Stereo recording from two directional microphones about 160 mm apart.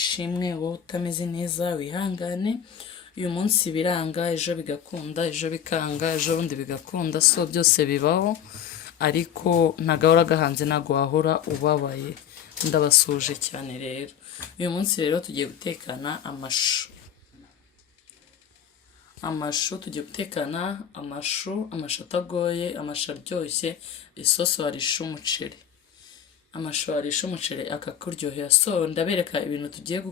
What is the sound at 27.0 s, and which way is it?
Speech, 50° left (ahead or behind).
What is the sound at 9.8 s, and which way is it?
Speech, 90° left.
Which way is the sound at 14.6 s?
30° left (ahead or behind).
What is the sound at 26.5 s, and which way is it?
Speech, 30° left (ahead or behind).